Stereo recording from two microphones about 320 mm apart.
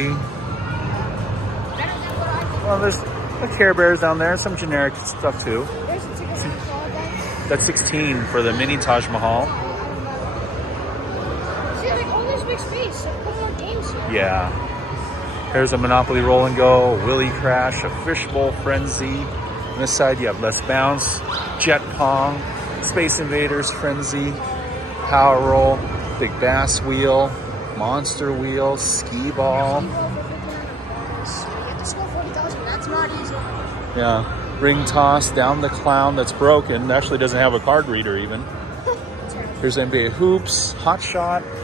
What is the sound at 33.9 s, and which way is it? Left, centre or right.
A man's voice, centre.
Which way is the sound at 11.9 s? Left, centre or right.
Right.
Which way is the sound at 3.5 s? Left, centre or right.
Centre.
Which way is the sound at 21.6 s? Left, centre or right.
Centre.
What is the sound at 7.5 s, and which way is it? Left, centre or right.
Speech, centre.